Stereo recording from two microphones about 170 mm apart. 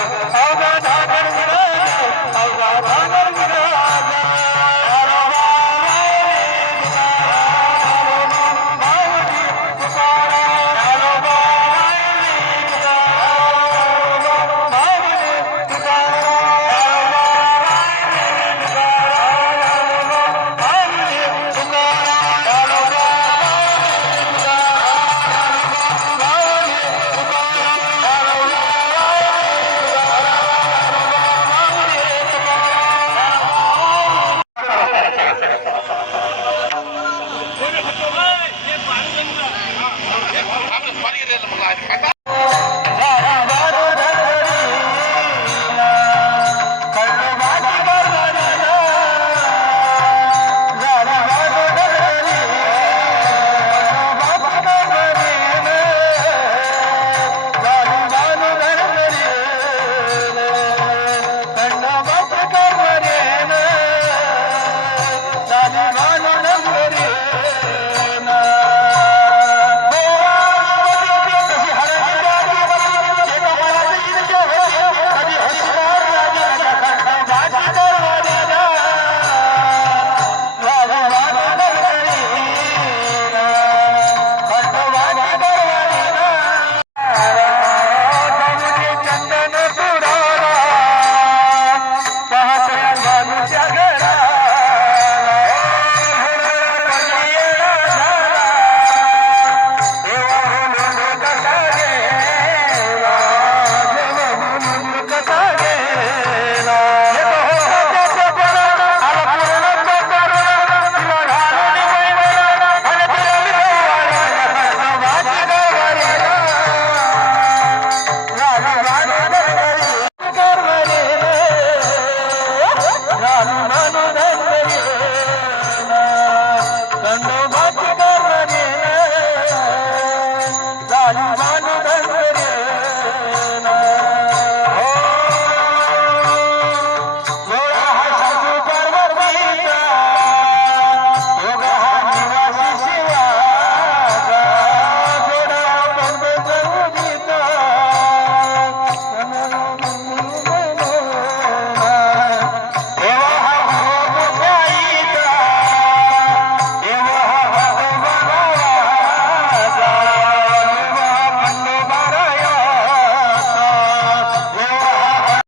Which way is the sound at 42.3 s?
25° left (ahead or behind).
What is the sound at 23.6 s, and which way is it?
Music, 25° left (ahead or behind).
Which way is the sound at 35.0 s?
70° left (ahead or behind).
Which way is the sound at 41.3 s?
60° left (ahead or behind).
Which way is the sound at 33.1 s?
40° left (ahead or behind).